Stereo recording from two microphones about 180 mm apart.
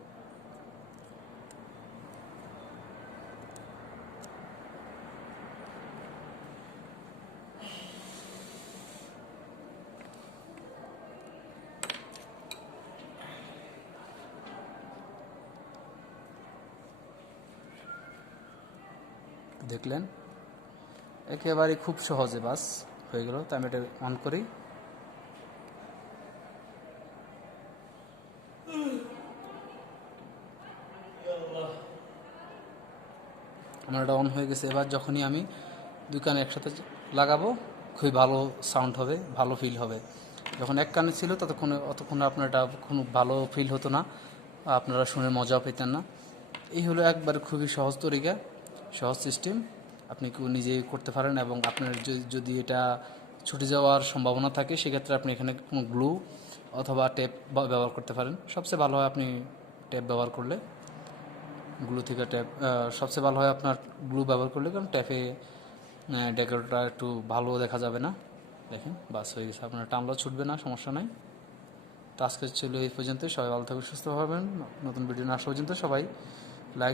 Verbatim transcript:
দেখলেন একেবারে খুব সহজে বাস হয়ে গেল। তো আমি এটা অন করি। আমার এটা অন হয়ে গেছে। এবার যখনই আমি দুই কানে একসাথে লাগাবো খুবই ভালো সাউন্ড হবে, ভালো ফিল হবে। যখন এক কানে ছিল ততক্ষণে অতক্ষণ আপনার এটা কোনো ভালো ফিল হতো না, আপনারা শুনে মজাও পেতেন না। এই হলো একবার খুবই সহজ তরিকা, সহজ সিস্টেম, আপনি নিজেই করতে পারেন। এবং আপনার যদি এটা ছুটে যাওয়ার সম্ভাবনা থাকে সেক্ষেত্রে আপনি এখানে কোনো গ্লু অথবা টেপ ব্যবহার করতে পারেন। সবচেয়ে ভালো হয় আপনি টেপ ব্যবহার করলে, গ্লু থেকে টেপ সবচেয়ে ভালো হয় আপনার গ্লু ব্যবহার করলে, কারণ ট্যাপে ডেকোরেটরটা একটু ভালো দেখা যাবে না। দেখেন বাস হয়ে গেছে, আপনার টানলেও ছুটবে না, সমস্যা নাই। তো আজকে ছিল এই পর্যন্ত। সবাই ভালো থাকবে, সুস্থ হবেন। নতুন ভিডিও না আসা পর্যন্ত সবাই লাইক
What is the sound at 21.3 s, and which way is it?
Speech, 20° right (ahead or behind).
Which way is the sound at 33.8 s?
25° right (ahead or behind).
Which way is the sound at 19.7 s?
20° right (ahead or behind).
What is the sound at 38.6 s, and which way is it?
Speech, 25° right (ahead or behind).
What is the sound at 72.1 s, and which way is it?
A man's voice, 30° right (ahead or behind).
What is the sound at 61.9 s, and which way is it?
A man's voice, 25° right (ahead or behind).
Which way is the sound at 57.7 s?
30° right (ahead or behind).